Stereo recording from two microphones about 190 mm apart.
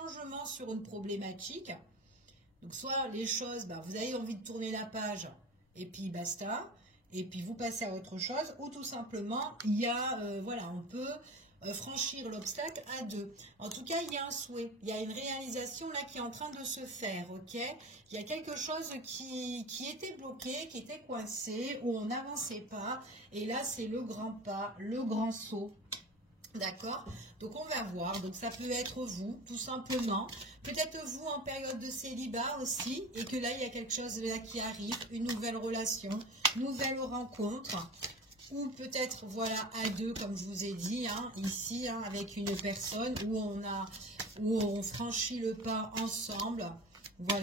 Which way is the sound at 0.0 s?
45° right (ahead or behind).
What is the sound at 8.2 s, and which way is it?
Speech, 35° right (ahead or behind).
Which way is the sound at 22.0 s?
40° right (ahead or behind).